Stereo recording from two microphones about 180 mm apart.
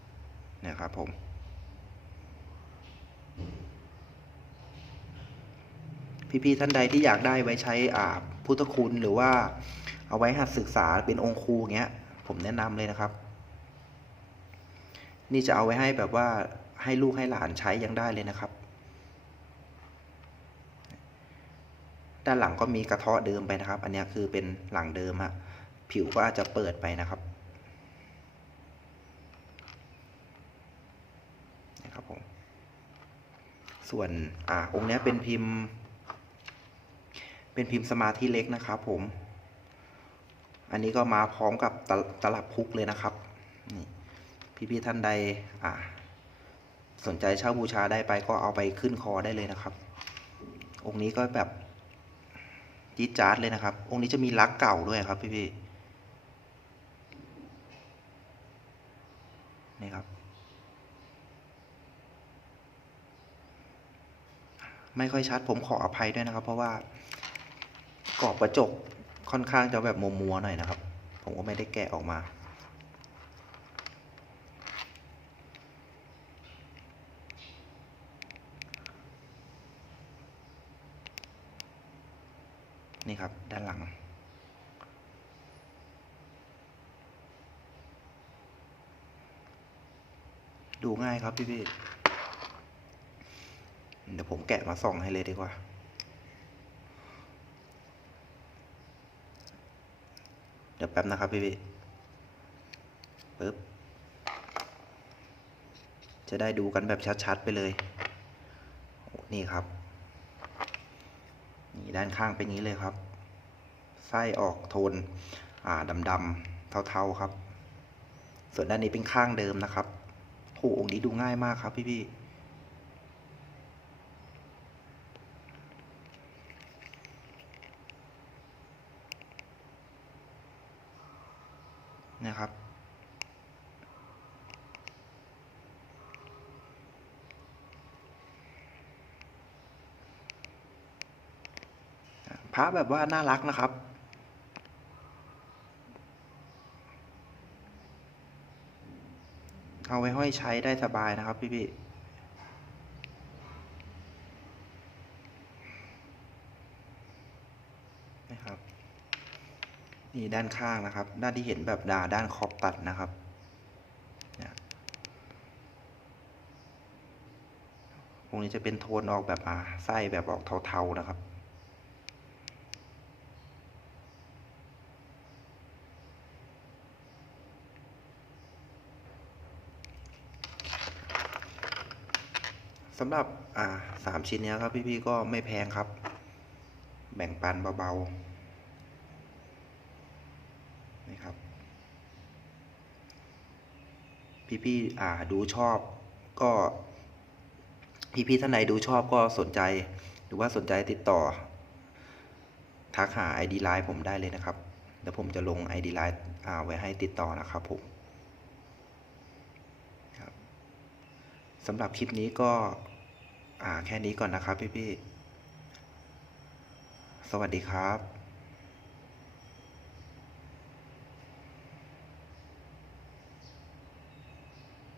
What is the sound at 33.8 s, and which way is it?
A man's voice, centre (ahead or behind).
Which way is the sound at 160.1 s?
Centre (ahead or behind).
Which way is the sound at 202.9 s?
Centre (ahead or behind).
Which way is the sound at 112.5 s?
5° right (ahead or behind).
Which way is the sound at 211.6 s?
5° right (ahead or behind).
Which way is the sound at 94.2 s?
Centre (ahead or behind).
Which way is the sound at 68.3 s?
5° right (ahead or behind).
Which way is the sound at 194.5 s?
5° right (ahead or behind).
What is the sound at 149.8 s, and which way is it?
Speech, 5° right (ahead or behind).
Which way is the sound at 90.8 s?
Centre (ahead or behind).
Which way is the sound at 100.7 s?
Centre (ahead or behind).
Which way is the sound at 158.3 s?
Centre (ahead or behind).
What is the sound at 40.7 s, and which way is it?
Speech, 5° right (ahead or behind).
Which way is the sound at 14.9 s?
5° right (ahead or behind).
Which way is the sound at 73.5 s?
25° left (ahead or behind).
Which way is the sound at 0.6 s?
5° right (ahead or behind).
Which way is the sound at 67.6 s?
35° left (ahead or behind).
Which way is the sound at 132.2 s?
5° right (ahead or behind).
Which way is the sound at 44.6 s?
Centre (ahead or behind).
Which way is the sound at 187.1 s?
5° right (ahead or behind).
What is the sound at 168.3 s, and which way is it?
Speech, 5° right (ahead or behind).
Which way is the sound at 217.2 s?
Centre (ahead or behind).